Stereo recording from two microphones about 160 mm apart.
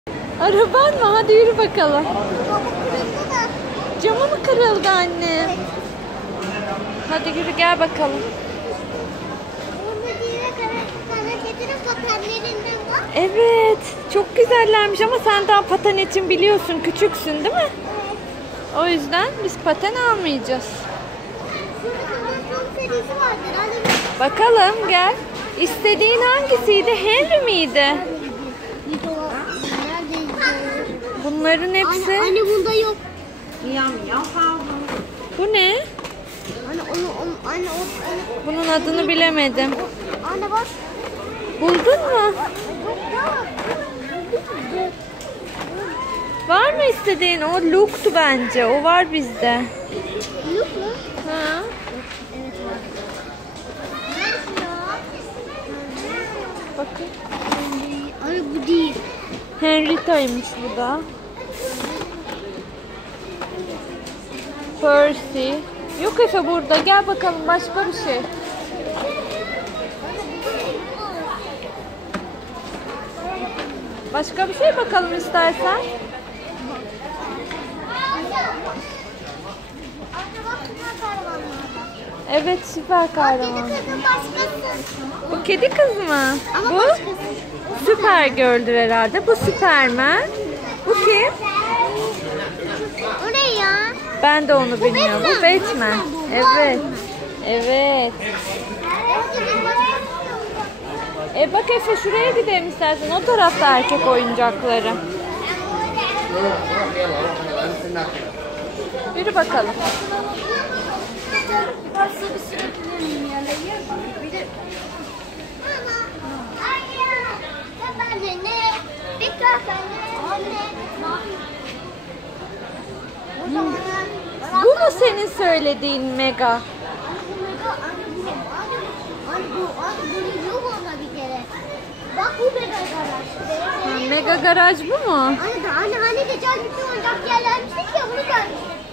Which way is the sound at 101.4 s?
30° left (ahead or behind).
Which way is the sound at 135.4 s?
15° right (ahead or behind).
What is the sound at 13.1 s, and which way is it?
Speech, 10° left (ahead or behind).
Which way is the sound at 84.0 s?
30° left (ahead or behind).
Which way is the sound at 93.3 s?
10° left (ahead or behind).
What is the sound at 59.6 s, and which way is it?
A woman's voice, 10° left (ahead or behind).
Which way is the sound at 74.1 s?
10° left (ahead or behind).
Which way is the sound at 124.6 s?
15° left (ahead or behind).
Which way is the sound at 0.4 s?
25° right (ahead or behind).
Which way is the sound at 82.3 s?
15° left (ahead or behind).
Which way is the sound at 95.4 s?
15° left (ahead or behind).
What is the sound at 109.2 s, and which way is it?
Speech, 15° left (ahead or behind).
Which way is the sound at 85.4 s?
5° right (ahead or behind).